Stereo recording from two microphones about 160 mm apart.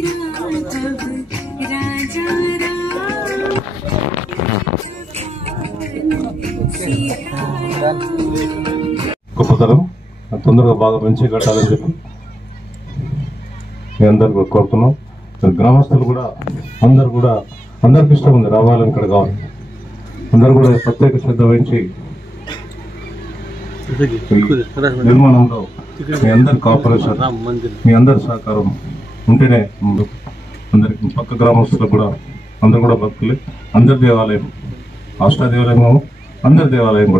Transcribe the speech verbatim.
राजा గొప్పతనం తొందరగా బాగా పెంచి కట్టాలని చెప్పి మీ అందరు కూడా కోరుతున్నాం. గ్రామస్తులు కూడా అందరు కూడా అందరికి ఇష్టం ఉంది రావాలని ఇక్కడ కావాలి. అందరు కూడా ప్రత్యేక శ్రద్ధ వహించి నిర్మాణంలో మీ అందరి కోఆపరేషన్ మీ అందరి సహకారం ఉంటేనే అందరికి పక్క గ్రామస్తులకు కూడా అందరు కూడా భక్తులే అందరి దేవాలయం అష్టాదేవాలయం అందరి దేవాలయం కూడా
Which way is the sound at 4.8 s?
45° right (ahead or behind).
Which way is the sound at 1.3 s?
10° right (ahead or behind).